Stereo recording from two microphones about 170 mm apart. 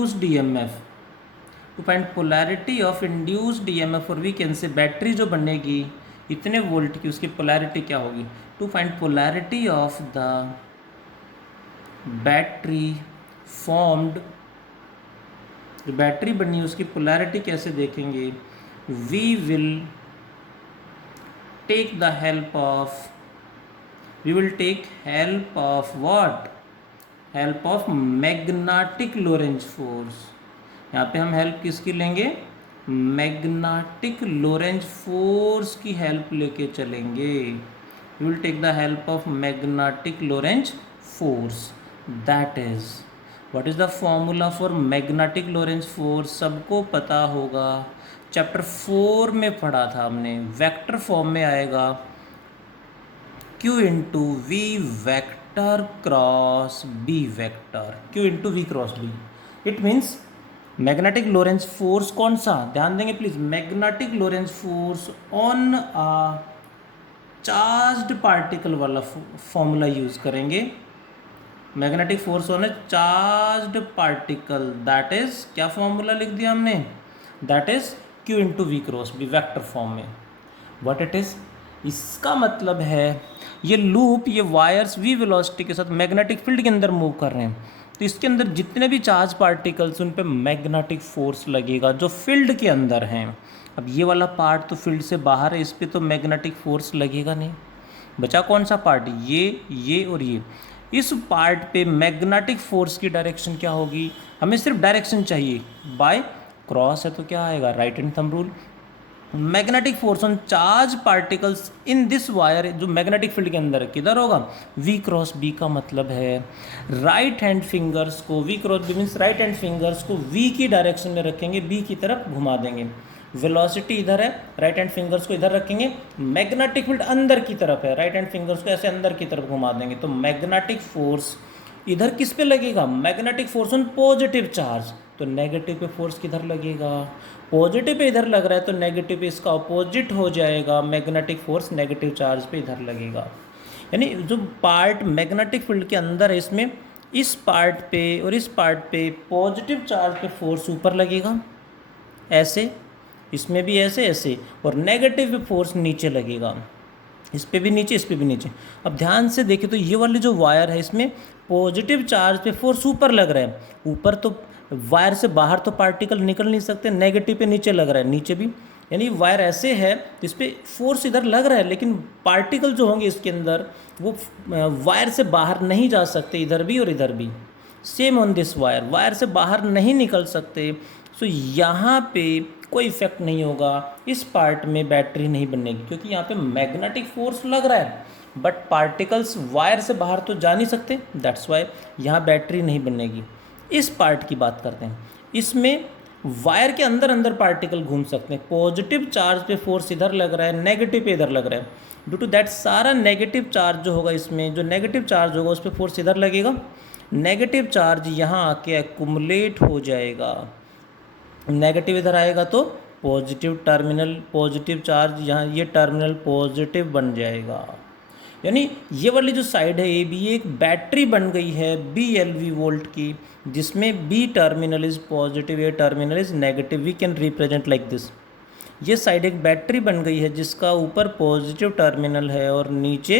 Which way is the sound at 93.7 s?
70° left (ahead or behind).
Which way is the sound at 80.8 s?
35° left (ahead or behind).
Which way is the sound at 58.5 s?
20° left (ahead or behind).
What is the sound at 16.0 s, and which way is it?
Speech, 65° left (ahead or behind).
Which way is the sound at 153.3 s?
50° left (ahead or behind).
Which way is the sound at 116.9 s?
65° left (ahead or behind).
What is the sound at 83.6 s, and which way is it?
Speech, 70° left (ahead or behind).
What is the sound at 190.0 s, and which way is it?
A woman's voice, 40° left (ahead or behind).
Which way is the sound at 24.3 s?
70° left (ahead or behind).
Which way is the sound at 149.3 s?
35° left (ahead or behind).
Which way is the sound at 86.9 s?
50° left (ahead or behind).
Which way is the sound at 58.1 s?
40° left (ahead or behind).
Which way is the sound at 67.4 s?
65° left (ahead or behind).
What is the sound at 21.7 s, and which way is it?
Speech, 70° left (ahead or behind).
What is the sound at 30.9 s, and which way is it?
Speech, 70° left (ahead or behind).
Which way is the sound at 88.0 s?
70° left (ahead or behind).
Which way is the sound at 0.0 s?
70° left (ahead or behind).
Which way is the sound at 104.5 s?
70° left (ahead or behind).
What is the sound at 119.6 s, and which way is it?
Speech, 45° left (ahead or behind).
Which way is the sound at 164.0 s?
55° left (ahead or behind).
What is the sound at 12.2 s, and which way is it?
Speech, 65° left (ahead or behind).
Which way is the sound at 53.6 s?
65° left (ahead or behind).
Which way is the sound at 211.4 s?
40° left (ahead or behind).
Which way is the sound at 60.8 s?
50° left (ahead or behind).